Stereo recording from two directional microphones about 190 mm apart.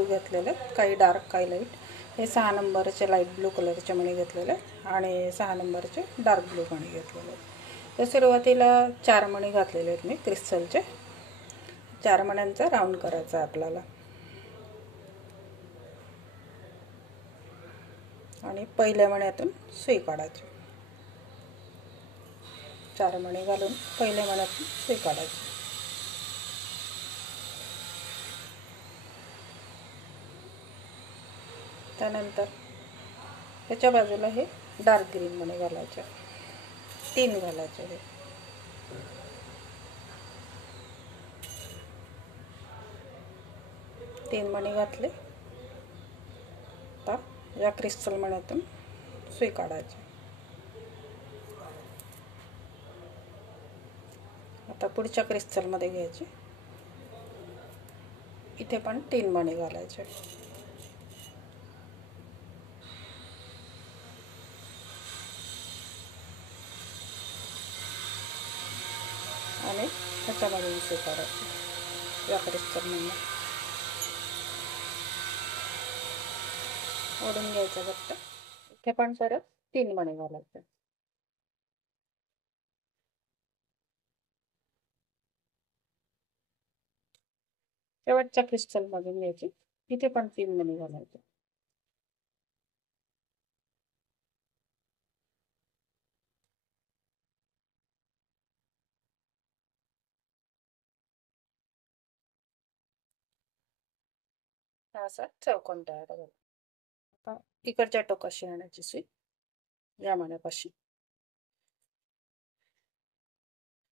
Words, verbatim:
घेतलेले, काही डार्क काही लाईट. हे सहा नंबरचे लाईट ब्लू कलरचे मणी घेतलेले आणि सहा नंबरचे डार्क ब्लू मणी घेतलेले. तर सुरुवातीला चार मणी घातलेले आहेत मी क्रिस्टलचे. चार मण्यांचा राऊंड करायचा आहे आपल्याला आणि पहिल्या मण्यातून सुई काढायची. चार मणी घालून पहिल्या मण्यातून सुई काढायची. त्यानंतर त्याच्या बाजूला हे डार्क ग्रीन मणी घालायचे, तीन घालायचे. हे तीन मणी घातले. आता या क्रिस्टल मण्यातून सुई काढायची. आता पुढच्या क्रिस्टलमध्ये घ्यायची. इथे पण तीन मणी घालायचे. आणि ह्याच्यामधून सुई काढायची या क्रिस्टलमधून. ओढून घ्यायचा घट्ट. इथे पण परत तीन मणी घालायचे. शेवटच्या क्रिस्टल मधून घ्यायची. इथे पण तीन मणी घालायचे. असा चौकोन तयार झाला. आता इकडच्या टोकाशी आणायची सुई या मण्यापाशी.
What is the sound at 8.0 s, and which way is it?
Speech, 15° right (ahead or behind).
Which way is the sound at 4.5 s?
20° right (ahead or behind).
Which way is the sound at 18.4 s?
20° right (ahead or behind).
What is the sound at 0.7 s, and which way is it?
A woman's voice, 20° right (ahead or behind).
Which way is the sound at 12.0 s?
20° right (ahead or behind).